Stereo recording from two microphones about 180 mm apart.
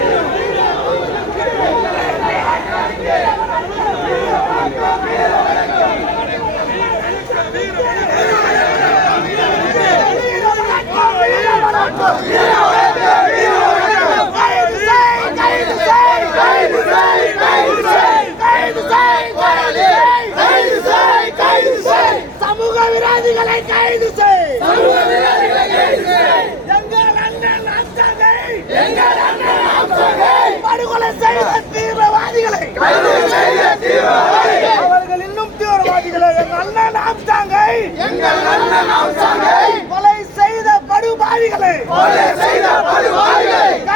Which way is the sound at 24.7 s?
55° right (ahead or behind).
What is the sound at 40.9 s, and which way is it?
Speech, centre (ahead or behind).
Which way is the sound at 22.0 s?
20° right (ahead or behind).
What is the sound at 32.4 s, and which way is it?
Crowd, centre (ahead or behind).